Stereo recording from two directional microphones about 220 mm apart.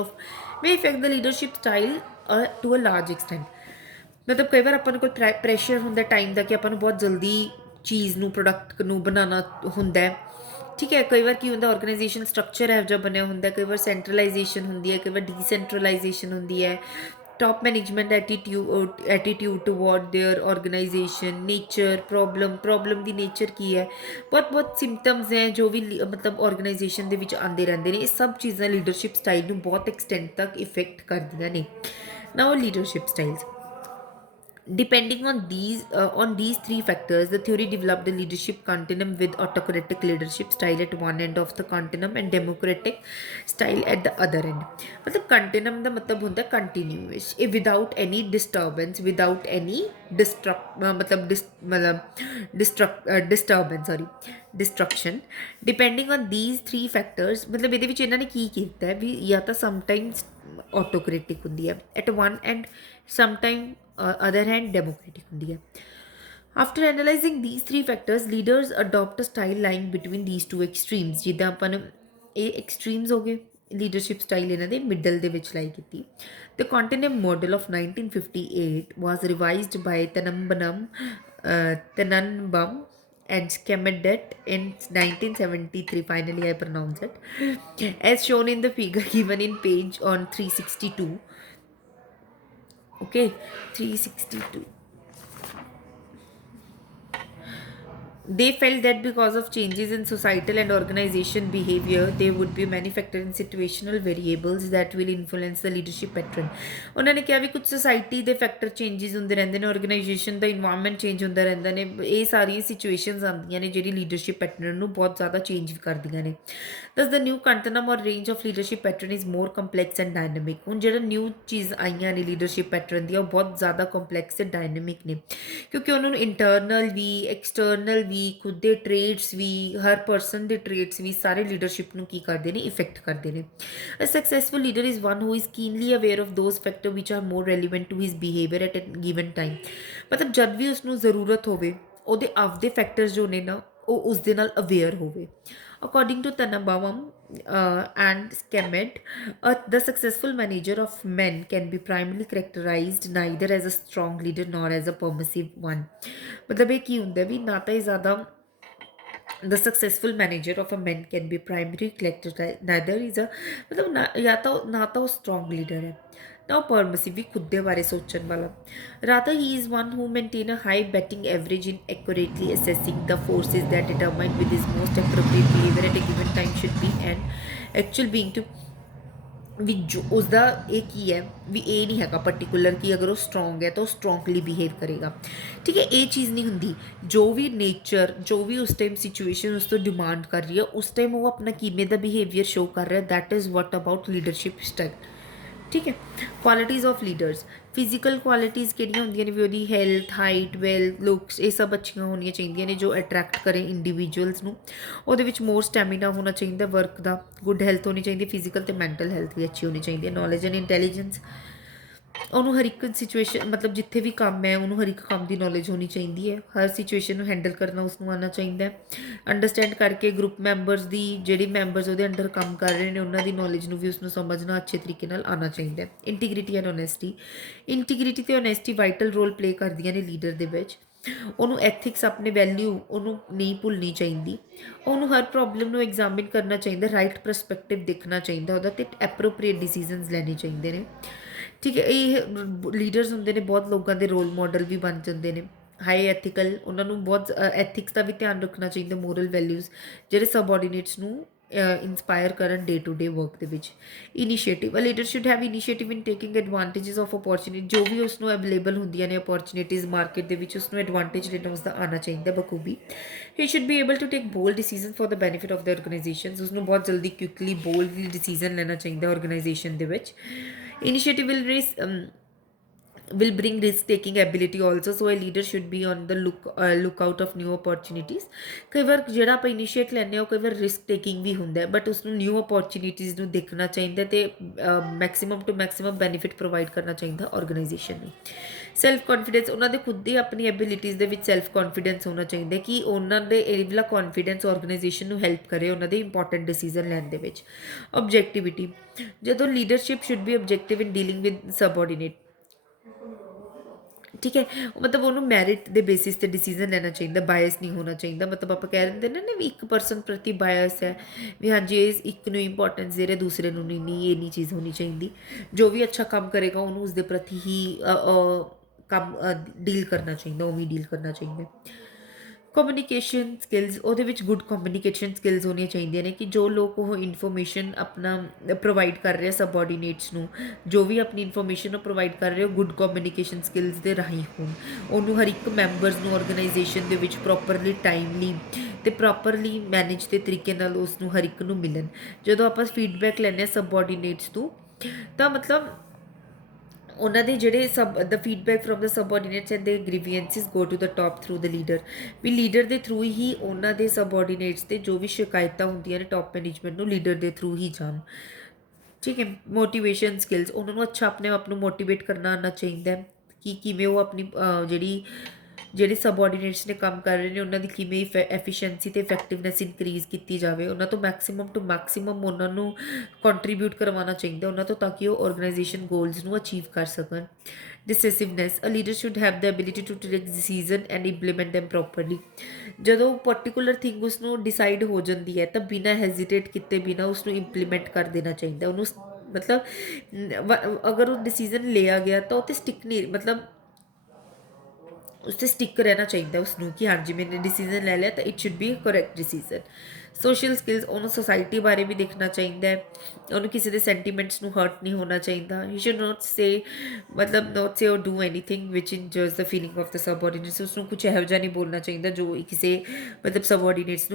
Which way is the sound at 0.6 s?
50° left (ahead or behind).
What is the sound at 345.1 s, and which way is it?
A woman's voice, 55° left (ahead or behind).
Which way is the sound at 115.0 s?
50° left (ahead or behind).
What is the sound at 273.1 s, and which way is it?
A woman's voice, 55° left (ahead or behind).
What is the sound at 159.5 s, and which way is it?
A woman's voice, 55° left (ahead or behind).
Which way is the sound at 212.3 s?
55° left (ahead or behind).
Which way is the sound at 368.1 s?
55° left (ahead or behind).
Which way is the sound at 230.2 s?
55° left (ahead or behind).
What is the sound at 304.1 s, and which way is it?
A woman's voice, 55° left (ahead or behind).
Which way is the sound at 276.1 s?
50° left (ahead or behind).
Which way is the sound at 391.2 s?
50° left (ahead or behind).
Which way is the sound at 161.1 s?
50° left (ahead or behind).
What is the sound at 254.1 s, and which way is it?
A woman's voice, 55° left (ahead or behind).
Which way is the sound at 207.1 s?
50° left (ahead or behind).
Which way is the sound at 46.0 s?
50° left (ahead or behind).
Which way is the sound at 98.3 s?
50° left (ahead or behind).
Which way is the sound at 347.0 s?
50° left (ahead or behind).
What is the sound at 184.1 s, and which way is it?
A woman's voice, 50° left (ahead or behind).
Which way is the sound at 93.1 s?
50° left (ahead or behind).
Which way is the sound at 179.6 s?
45° left (ahead or behind).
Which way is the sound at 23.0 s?
50° left (ahead or behind).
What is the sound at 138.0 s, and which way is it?
A woman's voice, 50° left (ahead or behind).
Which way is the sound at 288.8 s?
50° left (ahead or behind).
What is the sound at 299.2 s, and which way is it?
A woman's voice, 55° left (ahead or behind).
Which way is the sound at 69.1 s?
55° left (ahead or behind).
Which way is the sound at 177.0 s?
50° left (ahead or behind).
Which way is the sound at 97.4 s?
50° left (ahead or behind).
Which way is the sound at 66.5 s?
55° left (ahead or behind).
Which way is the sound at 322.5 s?
55° left (ahead or behind).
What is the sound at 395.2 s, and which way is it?
A woman's voice, 50° left (ahead or behind).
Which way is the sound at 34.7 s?
50° left (ahead or behind).